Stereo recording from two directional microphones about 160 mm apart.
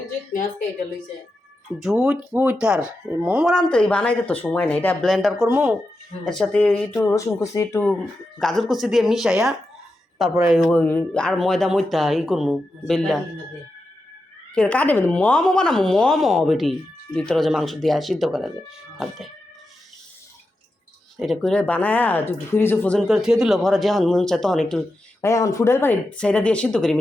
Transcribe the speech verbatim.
জুত পুইত আর মোমোর আনতে বানাইতে তো সময় নাই, এটা ব্লেন্ডার করবো, এর সাথে একটু রসুন কুচি একটু গাজর কুচি দিয়ে মিশাইয়া তারপরে ওই আর ময়দা ময়দা ই করবো বেললা কে কাটে মোমো বানাবো, মোমো বেটি ভিতরে যে মাংস দিয়ে সিদ্ধ করা যায় ভাবতে এটা করে বানায়া ফ্রিজে ফ্রোজেন করে থুয়ে দিল, ভরা যখন মন চায় তখন একটু ভাই এখন ফুডের পানি সেইটা দিয়ে সিদ্ধ করি।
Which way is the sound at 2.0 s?
10° right (ahead or behind).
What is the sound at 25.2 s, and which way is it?
Speech, 20° left (ahead or behind).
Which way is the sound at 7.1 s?
20° left (ahead or behind).